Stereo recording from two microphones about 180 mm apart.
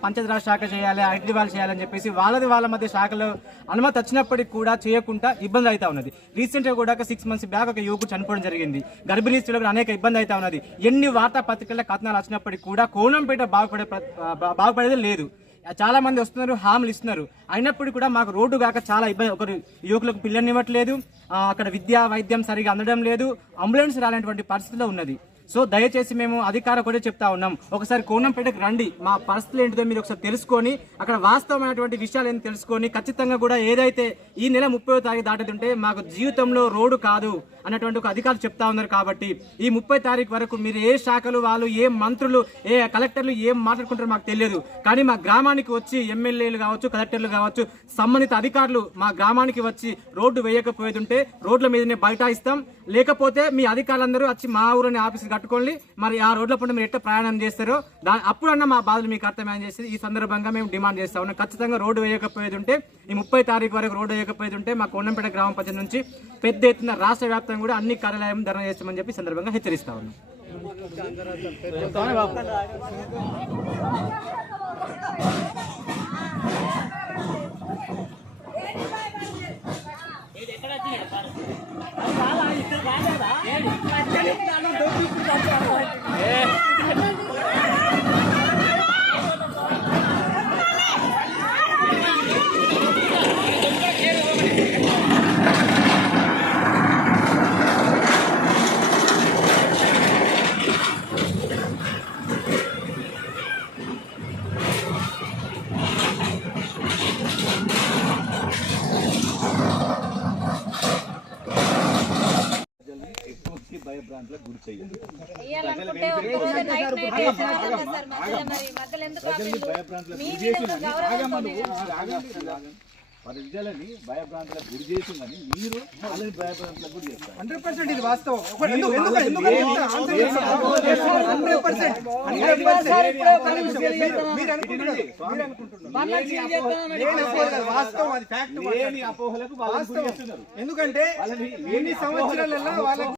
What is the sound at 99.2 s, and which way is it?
Train, 35° left (ahead or behind).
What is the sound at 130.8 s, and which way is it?
Speech, 35° right (ahead or behind).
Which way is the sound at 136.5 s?
40° right (ahead or behind).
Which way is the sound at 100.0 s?
40° left (ahead or behind).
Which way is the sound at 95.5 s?
5° right (ahead or behind).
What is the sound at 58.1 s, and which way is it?
A man's voice, 10° left (ahead or behind).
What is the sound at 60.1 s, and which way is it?
A man's voice, 15° left (ahead or behind).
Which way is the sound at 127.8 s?
20° right (ahead or behind).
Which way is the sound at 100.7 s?
30° left (ahead or behind).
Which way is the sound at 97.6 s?
10° left (ahead or behind).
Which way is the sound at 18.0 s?
25° left (ahead or behind).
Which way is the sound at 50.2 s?
15° left (ahead or behind).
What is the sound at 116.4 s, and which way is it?
Chatter, 30° right (ahead or behind).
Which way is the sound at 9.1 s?
15° left (ahead or behind).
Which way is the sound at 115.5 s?
35° right (ahead or behind).